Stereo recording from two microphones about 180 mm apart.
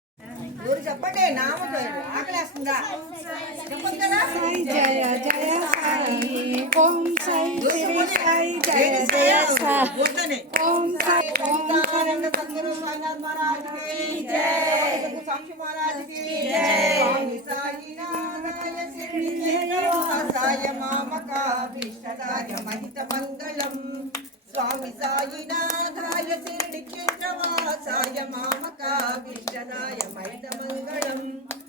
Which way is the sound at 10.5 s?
50° right (ahead or behind).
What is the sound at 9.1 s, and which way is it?
Child singing, 10° right (ahead or behind).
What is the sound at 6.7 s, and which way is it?
Hands, 45° right (ahead or behind).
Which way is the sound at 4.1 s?
45° right (ahead or behind).